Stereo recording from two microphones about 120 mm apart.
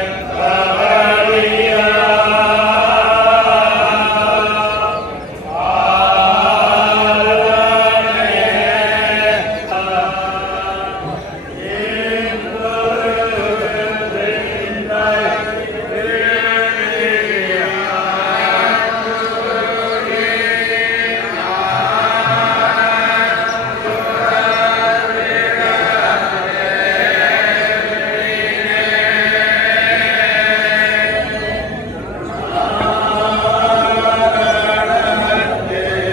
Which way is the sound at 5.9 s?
25° right (ahead or behind).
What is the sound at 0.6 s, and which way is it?
Chant, 25° right (ahead or behind).